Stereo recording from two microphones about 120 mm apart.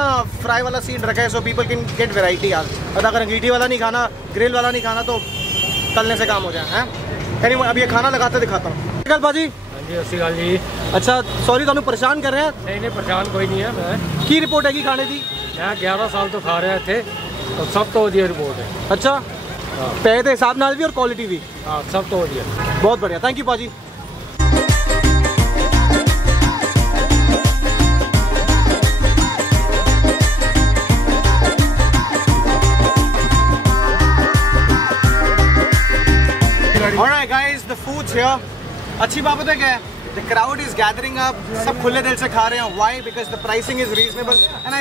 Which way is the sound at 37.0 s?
5° left (ahead or behind).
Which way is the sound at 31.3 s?
30° right (ahead or behind).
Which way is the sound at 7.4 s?
5° right (ahead or behind).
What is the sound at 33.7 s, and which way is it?
Music, 30° right (ahead or behind).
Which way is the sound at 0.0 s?
5° right (ahead or behind).